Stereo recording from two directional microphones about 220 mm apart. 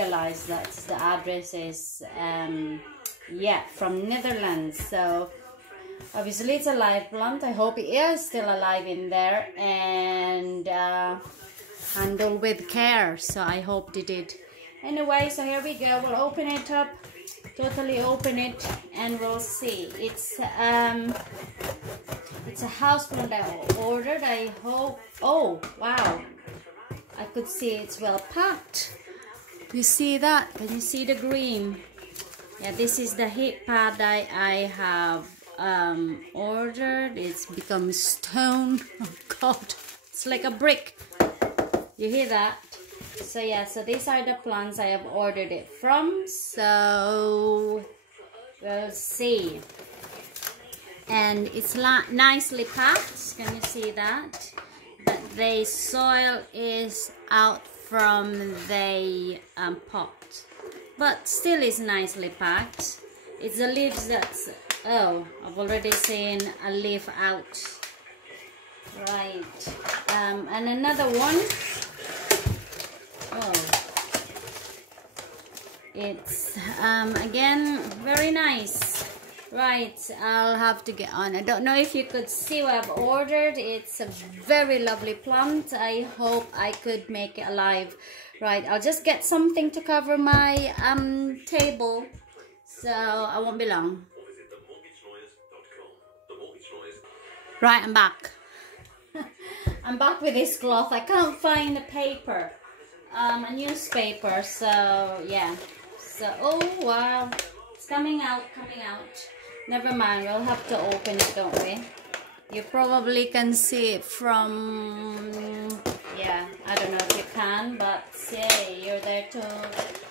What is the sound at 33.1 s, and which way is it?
A woman's voice, 50° right (ahead or behind).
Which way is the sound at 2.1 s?
30° right (ahead or behind).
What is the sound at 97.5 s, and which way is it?
A woman's voice, 55° right (ahead or behind).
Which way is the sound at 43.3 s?
40° right (ahead or behind).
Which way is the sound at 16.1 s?
40° right (ahead or behind).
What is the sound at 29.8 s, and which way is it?
Speech, 60° right (ahead or behind).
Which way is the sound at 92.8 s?
50° right (ahead or behind).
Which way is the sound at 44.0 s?
40° right (ahead or behind).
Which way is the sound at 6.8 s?
35° right (ahead or behind).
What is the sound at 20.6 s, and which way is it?
A woman's voice, 35° right (ahead or behind).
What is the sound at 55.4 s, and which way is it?
Speech, 50° right (ahead or behind).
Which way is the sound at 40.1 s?
50° right (ahead or behind).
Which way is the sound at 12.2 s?
45° right (ahead or behind).